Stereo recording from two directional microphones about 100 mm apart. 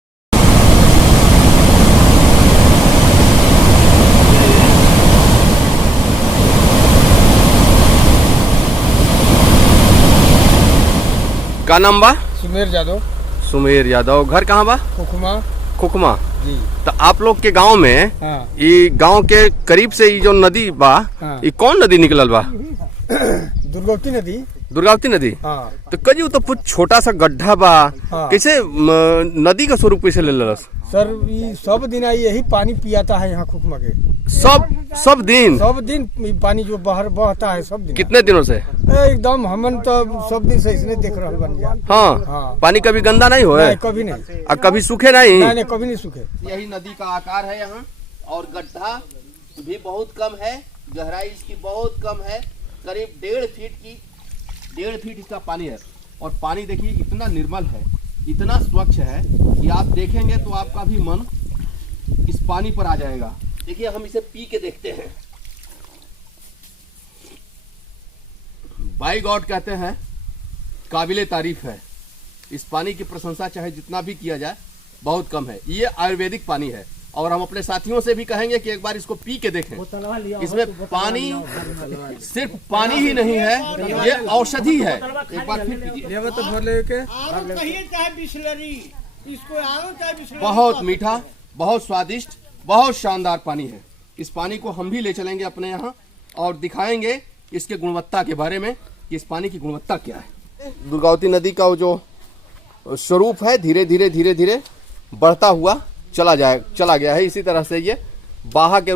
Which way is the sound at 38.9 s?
25° left (ahead or behind).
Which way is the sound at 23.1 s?
35° left (ahead or behind).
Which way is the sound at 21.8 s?
15° left (ahead or behind).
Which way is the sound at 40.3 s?
35° left (ahead or behind).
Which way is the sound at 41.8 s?
15° left (ahead or behind).